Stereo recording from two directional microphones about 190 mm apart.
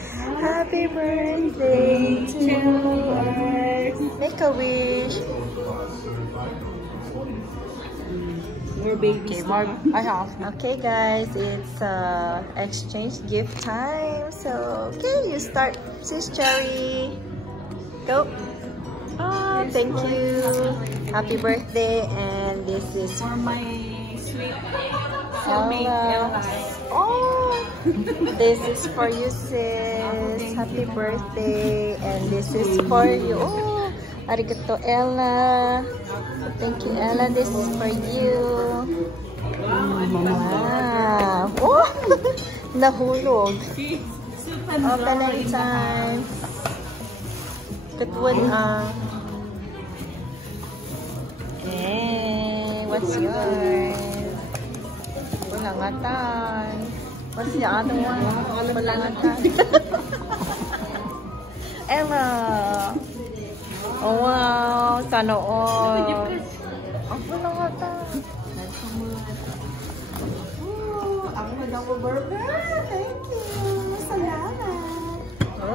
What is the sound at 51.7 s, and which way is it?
Mantra, 35° right (ahead or behind).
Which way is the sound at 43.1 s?
20° right (ahead or behind).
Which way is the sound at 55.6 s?
20° right (ahead or behind).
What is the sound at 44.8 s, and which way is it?
A woman's voice, 15° right (ahead or behind).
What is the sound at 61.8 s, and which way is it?
Speech, 5° right (ahead or behind).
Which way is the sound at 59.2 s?
20° right (ahead or behind).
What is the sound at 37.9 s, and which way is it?
Child singing, 20° right (ahead or behind).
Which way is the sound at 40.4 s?
20° right (ahead or behind).